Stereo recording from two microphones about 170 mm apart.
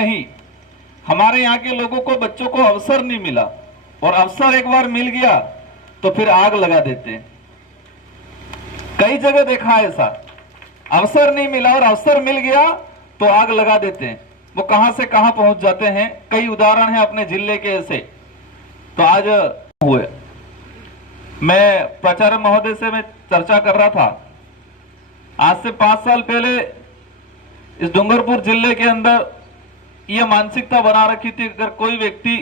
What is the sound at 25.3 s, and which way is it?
A man's voice, 50° left (ahead or behind).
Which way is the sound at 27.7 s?
50° left (ahead or behind).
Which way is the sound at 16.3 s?
55° left (ahead or behind).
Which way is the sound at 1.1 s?
55° left (ahead or behind).